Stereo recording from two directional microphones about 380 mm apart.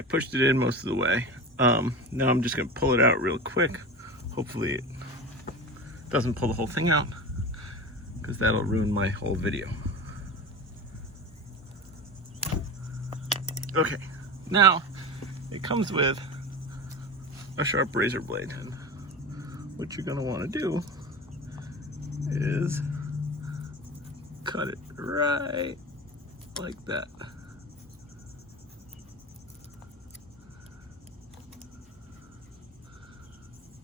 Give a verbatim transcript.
I pushed it in most of the way. Um, now I'm just gonna pull it out real quick. Hopefully it doesn't pull the whole thing out, because that'll ruin my whole video. Okay, now it comes with a sharp razor blade. And what you're gonna wanna do is cut it right like that.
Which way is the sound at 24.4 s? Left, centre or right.
Centre.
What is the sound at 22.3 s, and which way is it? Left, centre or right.
Speech, centre.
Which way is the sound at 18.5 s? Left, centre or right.
Centre.